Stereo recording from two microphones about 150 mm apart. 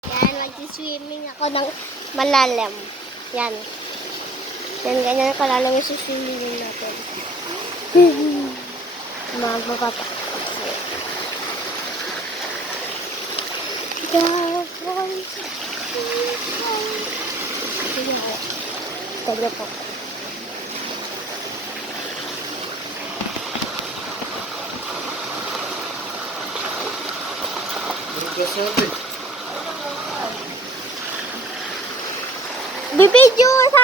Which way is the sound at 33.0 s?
20° left (ahead or behind).